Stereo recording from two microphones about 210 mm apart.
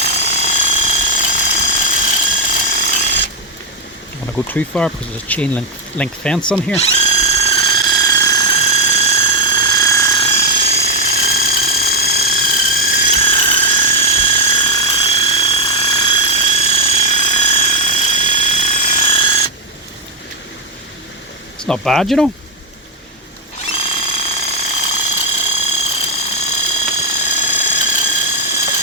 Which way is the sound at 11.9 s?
45° left (ahead or behind).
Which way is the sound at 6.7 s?
30° left (ahead or behind).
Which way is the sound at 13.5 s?
25° left (ahead or behind).